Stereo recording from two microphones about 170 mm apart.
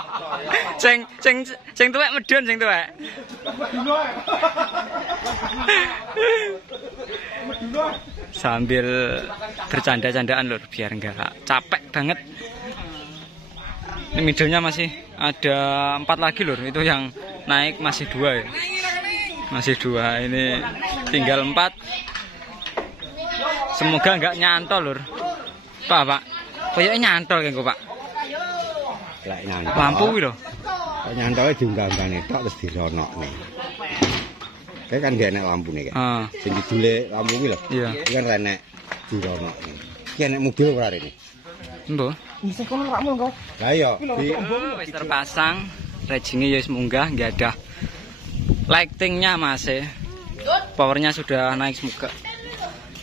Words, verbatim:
Sing sing sing tuwek medun sing tuwek. Sambil bercanda-candaan lur biar enggak capek banget. Ini middle-nya masih ada empat lagi lur, itu yang naik masih dua ya. Masih dua, ini tinggal empat. Semoga enggak nyantol lur. Pak, Pak. Kayaknya nyantol kan kok, Pak. Lek nyantol. Lampu kuwi lho. Kok nyantole diunggah-unggahne tok terus dironokne. Kayak kan gak enek lampune kan. Heeh. Sing didule lampu kuwi lho. Iya. Iki kan renek dironokne. Iki enek mobil ora rene. Mbok. Bisa kono rakmu kok. Lah iya, wis terpasang. Rejingnya ya wis munggah, enggak ada lightingnya masih. Powernya sudah naik semoga.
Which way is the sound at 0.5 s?
Centre (ahead or behind).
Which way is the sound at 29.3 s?
45° right (ahead or behind).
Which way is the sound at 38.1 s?
65° right (ahead or behind).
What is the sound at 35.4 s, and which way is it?
Speech, 65° right (ahead or behind).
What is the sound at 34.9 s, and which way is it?
A man's voice, 65° right (ahead or behind).